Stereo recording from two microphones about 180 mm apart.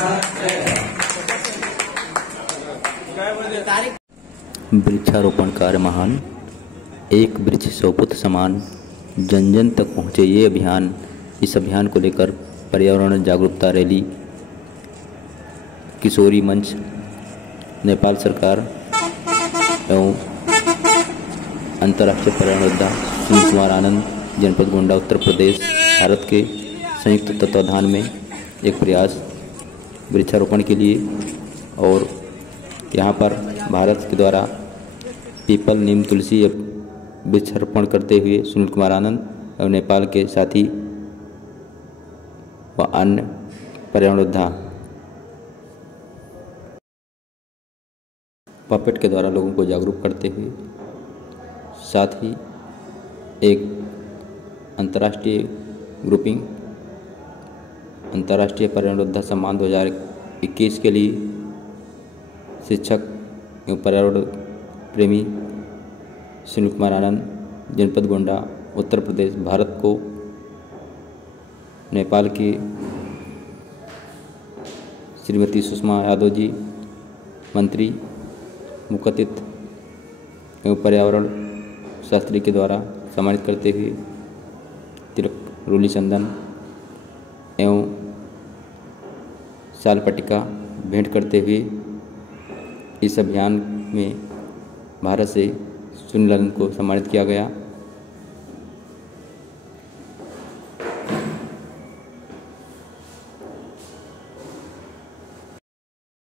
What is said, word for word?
वृक्षारोपण कार्य महान, एक वृक्ष सौ पुत्र समान, जन जन तक पहुँचे ये अभियान। इस अभियान को लेकर पर्यावरण जागरूकता रैली किशोरी मंच, नेपाल सरकार एवं अंतर्राष्ट्रीय पर्यावरण योद्धा सुनील कुमार आनंद, जनपद गोंडा उत्तर प्रदेश भारत के संयुक्त तत्वाधान में एक प्रयास वृक्षारोपण के लिए। और यहाँ पर भारत के द्वारा पीपल, नीम, तुलसी वृक्षारोपण करते हुए सुनील कुमार आनंद और नेपाल के साथी व अन्य पर्यावरण योद्धा पपेट के द्वारा लोगों को जागरूक करते हुए, साथ ही एक अंतर्राष्ट्रीय ग्रुपिंग अंतर्राष्ट्रीय पर्यावरण योद्धा सम्मान दो हज़ार इक्कीस के लिए शिक्षक एवं पर्यावरण प्रेमी सुनील कुमार आनंद, जनपद गोंडा उत्तर प्रदेश भारत को नेपाल की श्रीमती सुषमा यादव जी मंत्री मुखतित एवं पर्यावरण शास्त्री के द्वारा सम्मानित करते हुए तिलक, रूली चंदन एवं शाल पट्टिका भेंट करते हुए इस अभियान में भारत से सुनील आनंद को सम्मानित किया गया।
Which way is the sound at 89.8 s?
40° left (ahead or behind).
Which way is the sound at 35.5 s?
40° left (ahead or behind).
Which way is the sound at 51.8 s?
35° left (ahead or behind).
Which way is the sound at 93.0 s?
35° left (ahead or behind).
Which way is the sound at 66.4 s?
35° left (ahead or behind).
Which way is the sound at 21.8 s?
45° left (ahead or behind).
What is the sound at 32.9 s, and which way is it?
A man's voice, 40° left (ahead or behind).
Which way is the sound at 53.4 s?
35° left (ahead or behind).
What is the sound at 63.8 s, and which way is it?
A man's voice, 35° left (ahead or behind).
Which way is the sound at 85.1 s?
35° left (ahead or behind).